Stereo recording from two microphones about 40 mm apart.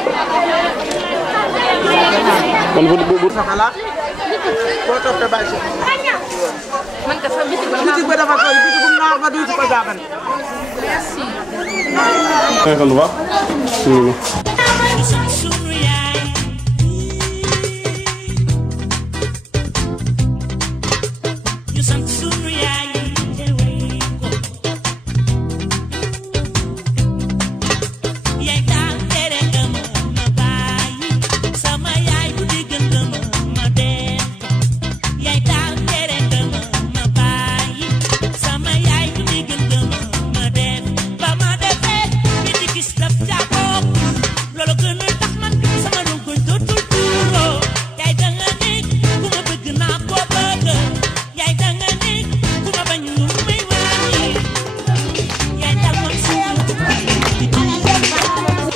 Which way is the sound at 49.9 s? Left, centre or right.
Centre.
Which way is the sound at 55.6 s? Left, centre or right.
Centre.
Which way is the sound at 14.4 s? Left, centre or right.
Centre.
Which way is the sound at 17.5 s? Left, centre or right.
Centre.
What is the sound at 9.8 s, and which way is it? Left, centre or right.
Speech, centre.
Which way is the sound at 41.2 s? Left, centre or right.
Centre.